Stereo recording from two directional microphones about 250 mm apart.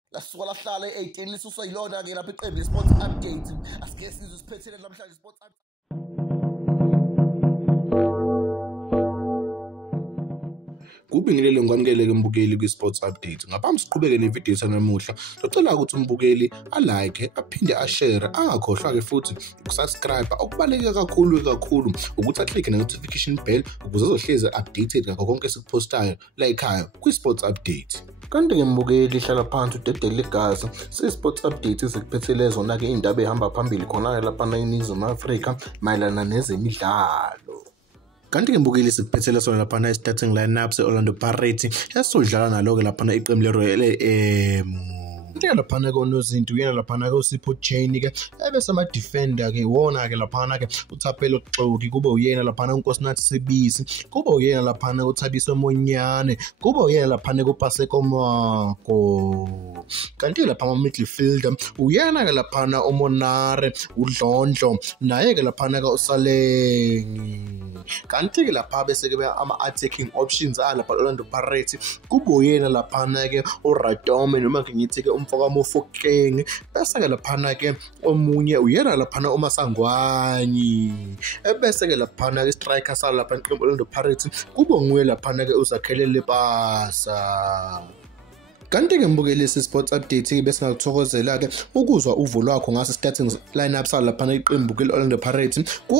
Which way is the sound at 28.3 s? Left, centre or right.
Right.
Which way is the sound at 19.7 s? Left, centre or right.
Right.